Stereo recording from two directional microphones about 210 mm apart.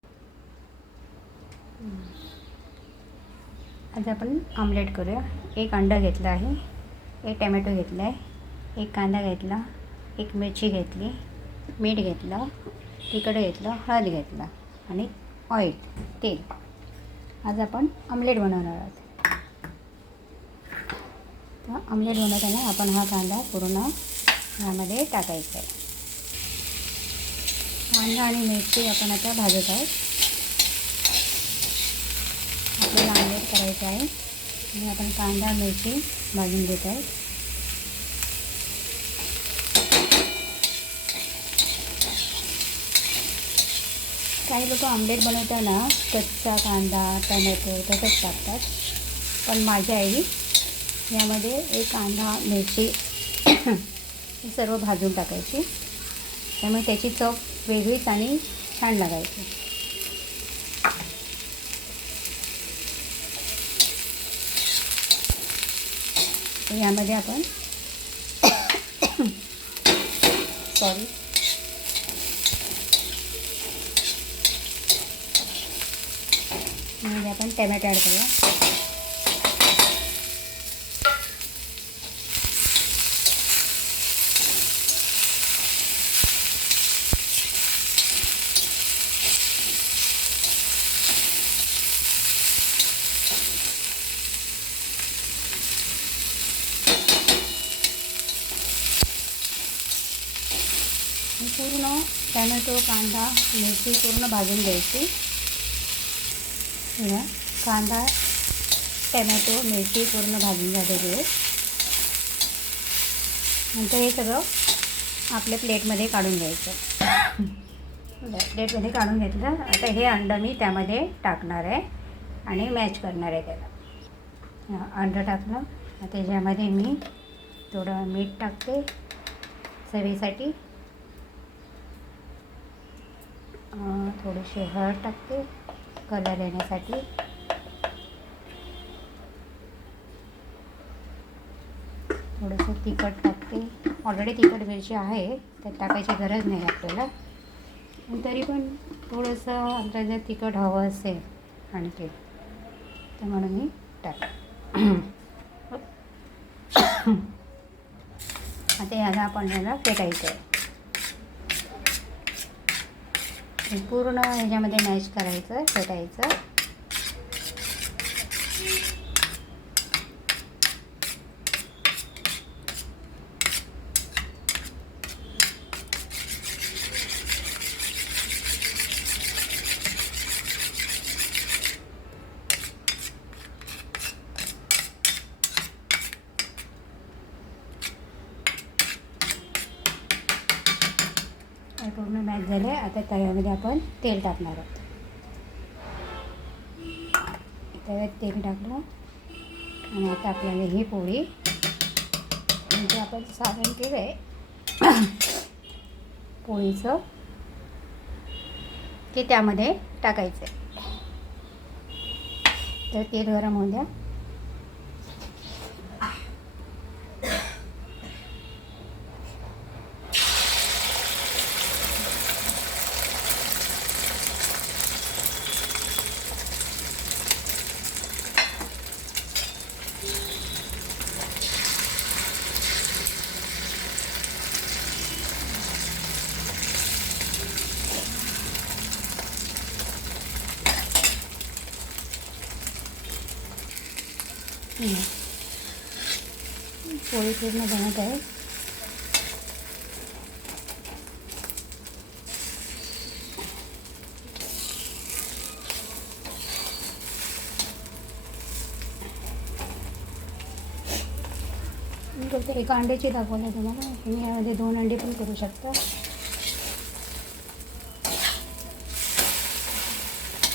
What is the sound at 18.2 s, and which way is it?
A woman's voice, 20° right (ahead or behind).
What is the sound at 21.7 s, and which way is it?
Speech, 20° right (ahead or behind).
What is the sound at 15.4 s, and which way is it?
Speech, 15° right (ahead or behind).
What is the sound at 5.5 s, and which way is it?
A woman's voice, 10° right (ahead or behind).